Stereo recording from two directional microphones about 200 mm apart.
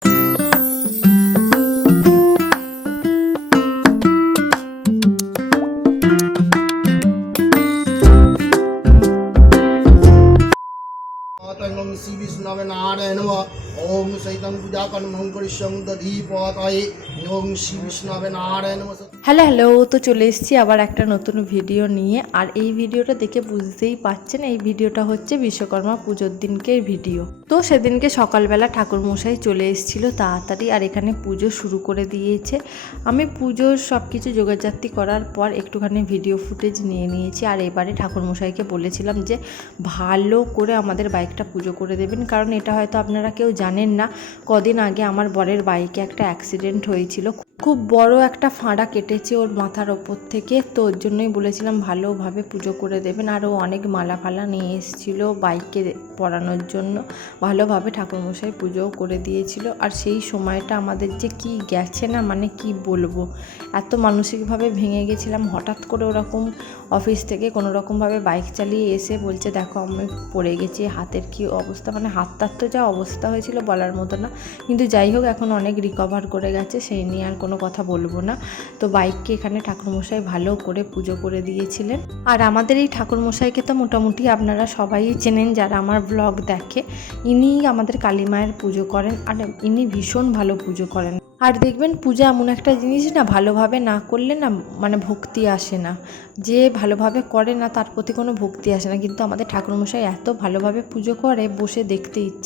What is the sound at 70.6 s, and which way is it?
A woman's voice, 45° left (ahead or behind).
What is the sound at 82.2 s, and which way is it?
A woman's voice, 50° left (ahead or behind).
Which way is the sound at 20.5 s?
50° left (ahead or behind).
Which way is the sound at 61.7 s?
45° left (ahead or behind).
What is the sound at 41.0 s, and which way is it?
A woman's voice, 45° left (ahead or behind).